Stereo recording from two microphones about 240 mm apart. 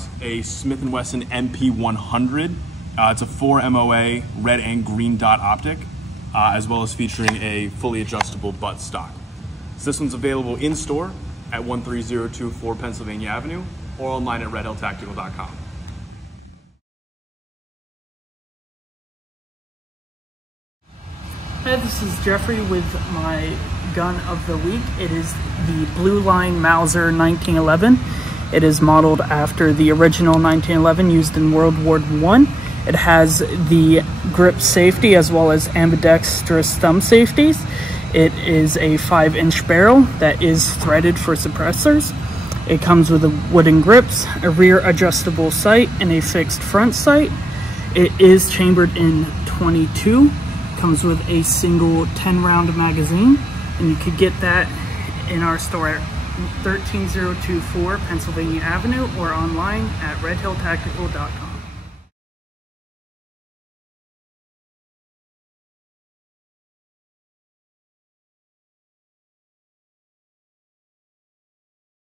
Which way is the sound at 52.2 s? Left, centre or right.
Left.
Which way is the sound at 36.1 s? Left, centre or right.
Centre.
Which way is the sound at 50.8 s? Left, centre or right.
Left.